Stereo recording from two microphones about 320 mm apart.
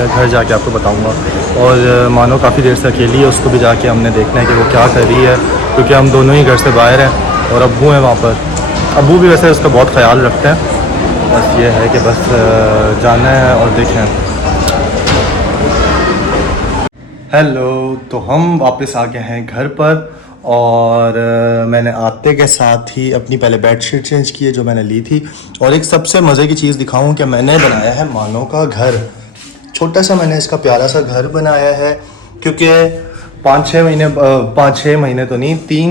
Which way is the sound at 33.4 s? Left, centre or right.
Centre.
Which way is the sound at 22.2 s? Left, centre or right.
Left.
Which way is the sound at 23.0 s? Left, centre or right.
Left.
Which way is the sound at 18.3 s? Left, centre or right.
Centre.